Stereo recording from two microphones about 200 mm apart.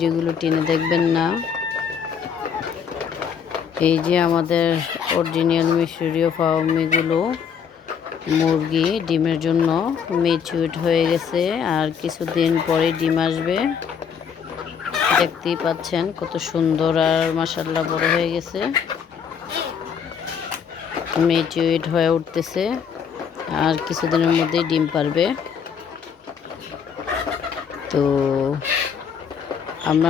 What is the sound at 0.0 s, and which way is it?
Speech, centre (ahead or behind).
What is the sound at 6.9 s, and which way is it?
Speech, 30° left (ahead or behind).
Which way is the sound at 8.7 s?
Centre (ahead or behind).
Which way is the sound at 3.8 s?
5° left (ahead or behind).